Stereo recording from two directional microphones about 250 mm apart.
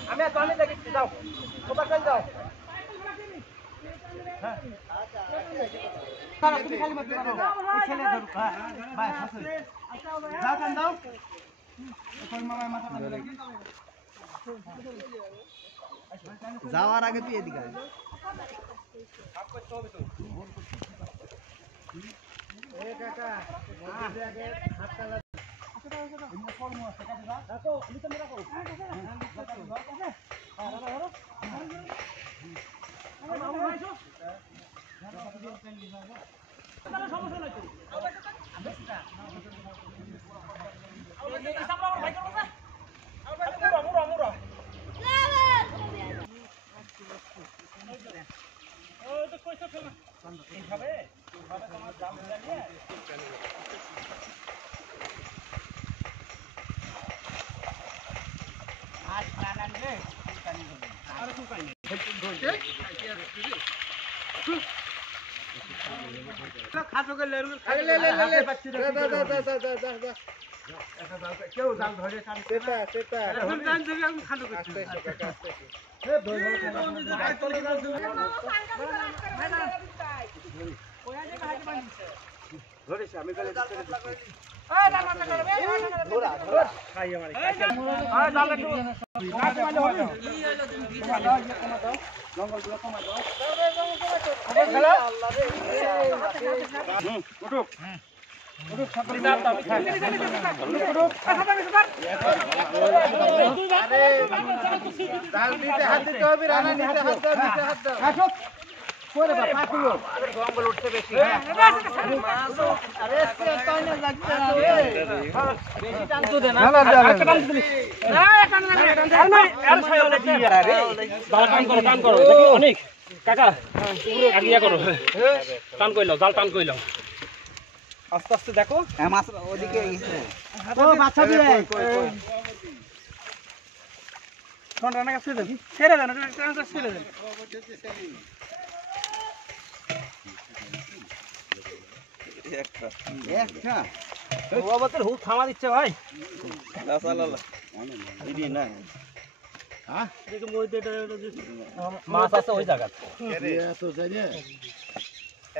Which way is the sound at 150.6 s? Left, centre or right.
Centre.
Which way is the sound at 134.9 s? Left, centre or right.
Centre.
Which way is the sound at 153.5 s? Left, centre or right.
Right.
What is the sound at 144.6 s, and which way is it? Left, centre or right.
Speech, centre.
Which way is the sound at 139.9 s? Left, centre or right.
Right.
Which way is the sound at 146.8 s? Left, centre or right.
Right.